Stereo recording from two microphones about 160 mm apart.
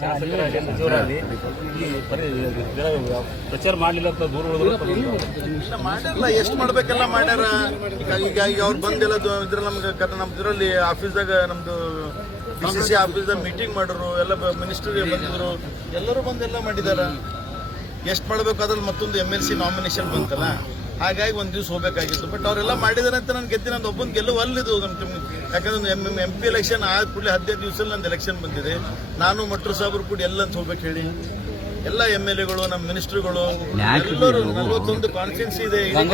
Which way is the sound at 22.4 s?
Centre (ahead or behind).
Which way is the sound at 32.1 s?
5° right (ahead or behind).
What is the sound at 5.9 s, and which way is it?
Speech, 20° right (ahead or behind).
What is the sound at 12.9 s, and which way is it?
Speech, 10° right (ahead or behind).